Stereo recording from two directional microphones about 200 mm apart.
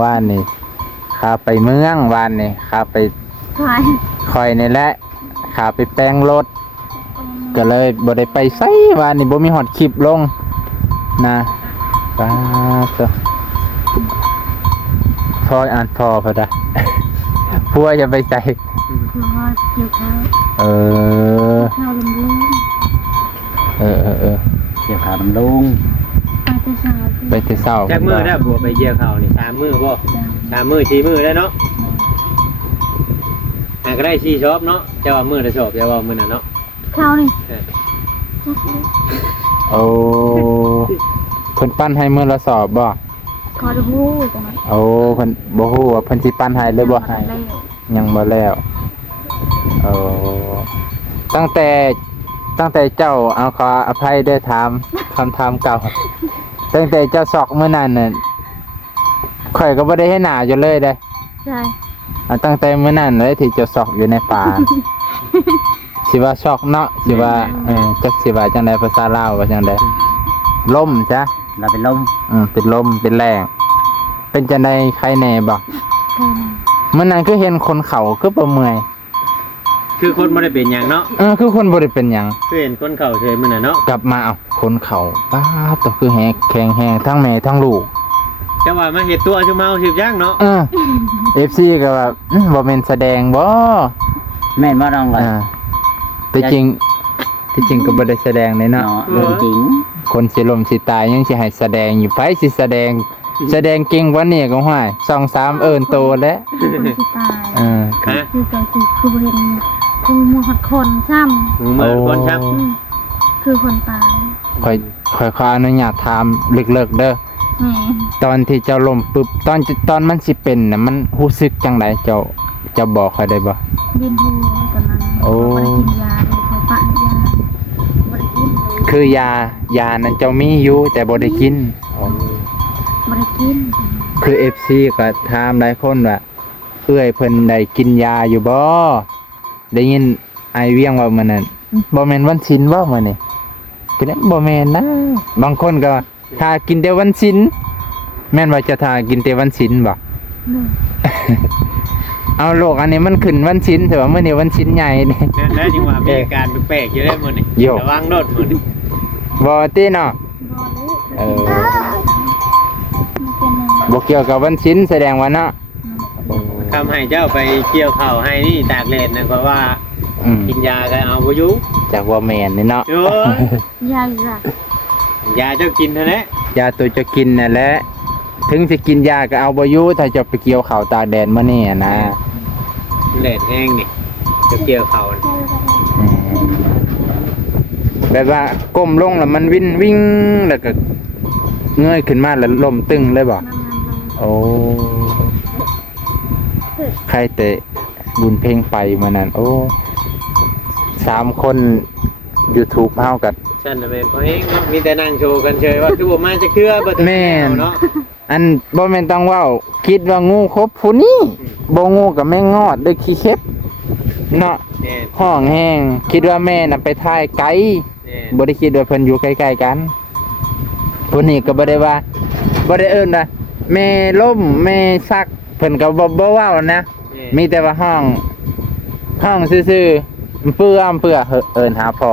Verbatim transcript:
วานนี่ขาไปเมืองวานนี่ขาไปคอยนี่แหละขาไปแปลงรถก็เลยบ่ได้ไปไสวานนี่บ่มีฮอดคลิปลงนะป้าเจ้าพออ่านพอพอได้พัวจะไปใส่เออเออเออเออเกี่ยวข้าวน้ำลุงไปแต่เช้าแค่มือได้บัวไปเกี่ยวข้าวนี่สามมือบ่สามมือสี่มือได้เนาะอ่าก็ได้สี่ชอบเนาะจะว่ามือละชอบจะว่ามือน่ะเนาะข้าวนี่โอ้เพิ่นปั้นให้มือละสอบบ่ขอดูฮู้จังโอ้เพิ่นบ่ฮู้ว่าเพิ่นสิปั้นให้หรือบ่ให้ยังบ่แล้วโอ้ตั้งแต่ตั้งแต่เจ้าเอาขออภัยได้ถามคำถามเก่าตั้งแต่เจ้าซอกมื้อนั้นน่ะข่อยก็บ่ได้เห็นหน้าอยู่เลยเด้ใช่อ่ะตั้งแต่มื้อนั้นเลยที่เจ้าซอกอยู่ในป่าสิว่าซอกเนาะสิว่าเออจักสิว่าจังได๋ภาษาลาวว่าจังได๋ล่มจ้ะเราเป็นลมอืมเป็นลมเป็นแรงเป็นจังได๋ใครแน่บ่มื้อนั้นคือเห็นคนเขาคือบ่เมื่อยคือคนบ่ได้เป็นหยังเนาะเออคือคนบ่ได้เป็นหยังคือเห็นคนเขาเฉยมื้อน่ะเนาะกลับมาเอ้าคนเขาป๊าดตัวคือแฮกแข็งแฮงทั้งแม่ทั้งลูกจังว่ามาเฮ็ดตัวชุมเฮาสิบอย่างเนาะเออ เอฟ ซี ก็แบบบ่แม่นแสดงบ่แม่นบ่น้องล่ะอ่าแต่จริงที่จริงก็บ่ได้แสดงเลยเนาะเรื่องจริงคนสิล้มสิตายยังสิให้แสดงอยู่ไผสิแสดงแสดงเก่งกว่านี้ก็ห้วยสองสามเอิ้นโตแล้วสิตายเออคือก็คือคือบ่เห็นคือหมู่คนซ้ำหมู่คนซ้ำคือคนตายค่อยค่อยขออนุญาตถามลึกๆเด้อตอนที่เจ้าล้มปึ๊บตอนตอนมันสิเป็นน่ะมันรู้สึกจังไดเจ้าเจ้าบอกค่อยได้บ่บินหัวตอนนั้นโอ้บ่ได้กินยาเลยค่อยปะยาบ่ได้กินเลยคือยายานั้นเจ้ามีอยู่แต่บ่ได้กินอ๋อบ่ได้กินคือ เอฟ ซี ก็ถามหลายคนว่าเอื้อยเพิ่นได้กินยาอยู่บ่ได้ยินไอเวียงว่ามื้อนั้นบ่แม่นวันศีลบ่มื้อนี้ก็ได้บ่แม่นนะบางคนก็ถ้ากินแต่วันศีลแม่นว่าจะถ้ากินแต่วันศีลบ่เอาโลกอันนี้มันขึ้นวันศีลแต่ว่ามื้อนี้วันศีลใหญ่นี่แล้วจังว่ามีอาการแปลกๆอยู่ได้มื้อนี้ระวังโดดมื้อนี้บ่ติเนาะเออบ่เกี่ยวกับวันศีลแสดงว่าเนาะทำให้เจ้าไปเกี่ยวข้าวให้นี่ตากแดดนะเพราะว่ากินยาก็เอาบ่อยู่จากว่าแม่นนี่เนาะยาจ้ะยาเจ้ากินเท่านั้นยาตัวเจ้ากินนั่นแหละถึงสิกินยาก็เอาบ่อยู่ถ้าจะไปเกี่ยวข้าวตากแดดมื้อนี้นะแดดแห้งนี่จะเกี่ยวข้าวแบบว่าก้มลงแล้วมันวิ่งวิ่งแล้วก็เงยขึ้นมาแล้วล้มตึงเลยบ่โอ้ใครเตะบุญเพ่งไปมานั่นโอ้สามคน YouTube เฮากันฉันน่ะแม่นพอเองเนาะมีแต่นั่งโชว์กันเฉยว่าคือบ่มาจะเคือบ่แม่นเนาะอันบ่แม่นต้องเว้าคิดว่างูครบผู้นี้บ่งูก็แม่งงอดด้วยขี้เข็บเนาะห้องแห้งคิดว่าแม่น่ะไปถ่ายไกลบ่ได้คิดว่าเพิ่นอยู่ใกล้ๆกันผู้นี้ก็บ่ได้ว่าบ่ได้เอิ้นว่าแม่ล้มแม่ซักเพิ่นก็บ่บ่เว้านะมีแต่ว่าห้องห้องซื่อๆเปื้อเปื้อเอิ้นหาพ่อ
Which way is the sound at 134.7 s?
60° left (ahead or behind).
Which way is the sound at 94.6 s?
65° left (ahead or behind).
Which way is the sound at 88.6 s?
50° left (ahead or behind).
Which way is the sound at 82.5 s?
55° left (ahead or behind).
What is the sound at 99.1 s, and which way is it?
Music, 55° left (ahead or behind).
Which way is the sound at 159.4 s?
35° left (ahead or behind).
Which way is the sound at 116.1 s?
30° left (ahead or behind).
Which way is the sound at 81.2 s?
35° left (ahead or behind).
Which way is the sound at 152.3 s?
40° left (ahead or behind).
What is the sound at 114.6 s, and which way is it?
Speech, 25° left (ahead or behind).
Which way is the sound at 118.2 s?
40° left (ahead or behind).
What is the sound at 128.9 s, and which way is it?
Speech, 40° left (ahead or behind).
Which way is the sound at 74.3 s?
15° left (ahead or behind).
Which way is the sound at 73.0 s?
5° left (ahead or behind).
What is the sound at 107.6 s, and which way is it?
Speech, 30° left (ahead or behind).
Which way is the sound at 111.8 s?
40° left (ahead or behind).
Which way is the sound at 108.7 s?
25° right (ahead or behind).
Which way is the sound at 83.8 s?
30° left (ahead or behind).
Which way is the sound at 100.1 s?
30° left (ahead or behind).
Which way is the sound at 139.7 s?
35° left (ahead or behind).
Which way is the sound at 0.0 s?
20° left (ahead or behind).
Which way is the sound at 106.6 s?
45° left (ahead or behind).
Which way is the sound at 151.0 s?
40° left (ahead or behind).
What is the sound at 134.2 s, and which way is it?
Speech, 40° left (ahead or behind).